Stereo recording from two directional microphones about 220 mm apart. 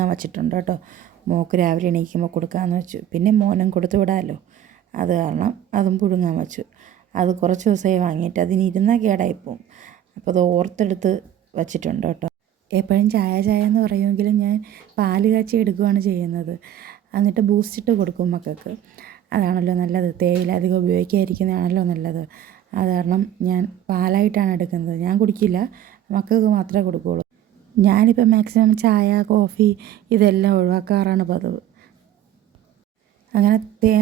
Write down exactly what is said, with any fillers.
വച്ചിട്ടുണ്ട് കേട്ടോ. മോക്ക് രാവിലെ എണീക്കുമ്പോൾ കൊടുക്കാമെന്ന് വെച്ചു. പിന്നെ മോനും കൊടുത്തു വിടാമല്ലോ, അത് കാരണം അതും പുഴുങ്ങാൻ വെച്ചു. അത് കുറച്ച് ദിവസമായി വാങ്ങിയിട്ട് അതിന് ഇരുന്നാൽ കേടായിപ്പോവും. അപ്പോൾ അത് ഓർത്തെടുത്ത് വച്ചിട്ടുണ്ട് കേട്ടോ. എപ്പോഴും ചായ ചായ എന്ന് പറയുമെങ്കിലും ഞാൻ പാല് കാച്ചി എടുക്കുകയാണ് ചെയ്യുന്നത്. എന്നിട്ട് ബൂസ്റ്റ് ഇട്ട് കൊടുക്കും മക്കൾക്ക്. അതാണല്ലോ നല്ലത്. തേയില അധികം ഉപയോഗിക്കാതിരിക്കുന്നതാണല്ലോ നല്ലത്. അത് കാരണം ഞാൻ പാലായിട്ടാണ് എടുക്കുന്നത്. ഞാൻ കുടിക്കില്ല, മക്കൾക്ക് മാത്രമേ കൊടുക്കുകയുള്ളൂ. ഞാനിപ്പോൾ മാക്സിമം ചായ, കോഫി ഇതെല്ലാം ഒഴിവാക്കാറാണ് പതിവ്. അങ്ങനെ തേ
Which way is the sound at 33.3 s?
45° right (ahead or behind).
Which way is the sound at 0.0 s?
40° right (ahead or behind).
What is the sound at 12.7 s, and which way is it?
A woman's voice, 45° right (ahead or behind).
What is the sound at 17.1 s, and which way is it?
Speech, 45° right (ahead or behind).